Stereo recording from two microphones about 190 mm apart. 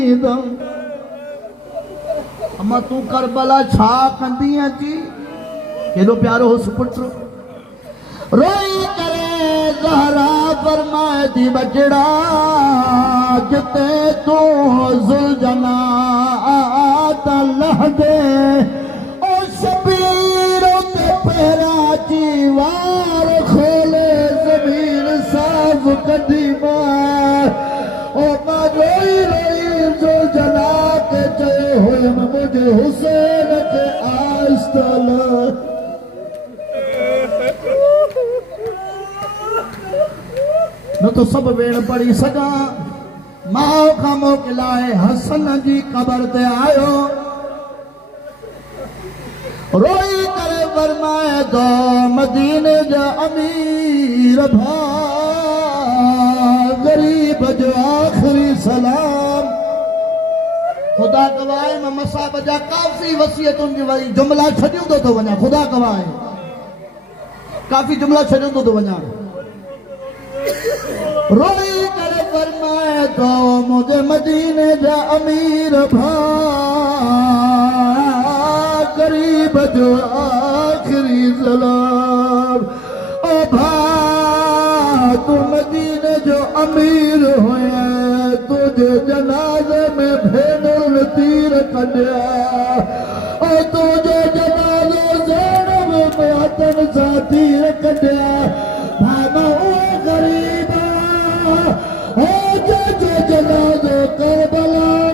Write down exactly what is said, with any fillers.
अम्मा तू करबला छा कंदी अची केडो प्यारो हो सुपुत्र रोई करे ज़हरा फरमाए थी बचड़ा जिते तू ज़ुलजना आता लहदे ओ शबीर ते फेरा जीवार खोले ज़मीन साफ कदी मार ओ मां रोई रोई ज़ुलजना के चए हुए मुझे हुसैन के आस्तल न तो सब वेण पढ़ी सगा माओ का मोकिलाए हसन जी कबर ते आयो रोई करे फरमाए तो मदीने जा अमीर भा गरीब जो आखिरी सलाम खुदा गवाए मैं मसाब जा काफी वसीयतुन जी वाली जुमला छड्यूं तो तो वना खुदा गवाए काफी जुमला छड्यूं तो तो वना रोई करे फरमाए तो मुझे मदीने जा अमीर भा गरीब जो आखिरी सलाम ओ भा तू मदीने जो अमीर होया तुझे जनाजे में भेनुल तीर कन्या ओ तुझे जनाजे ज़ैनब मातन सा तीर कन्या भामा ओ गरीबा ओ जो जो जनाजे करबला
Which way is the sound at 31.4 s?
50° right (ahead or behind).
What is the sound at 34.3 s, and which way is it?
Music, 30° left (ahead or behind).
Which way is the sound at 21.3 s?
40° right (ahead or behind).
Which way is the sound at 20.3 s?
35° right (ahead or behind).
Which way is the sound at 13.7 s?
25° right (ahead or behind).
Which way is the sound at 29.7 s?
55° right (ahead or behind).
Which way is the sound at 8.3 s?
Centre (ahead or behind).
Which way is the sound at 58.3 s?
40° left (ahead or behind).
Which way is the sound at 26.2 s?
55° right (ahead or behind).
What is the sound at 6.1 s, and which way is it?
Speech, 5° right (ahead or behind).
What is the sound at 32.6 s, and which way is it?
Music, 50° right (ahead or behind).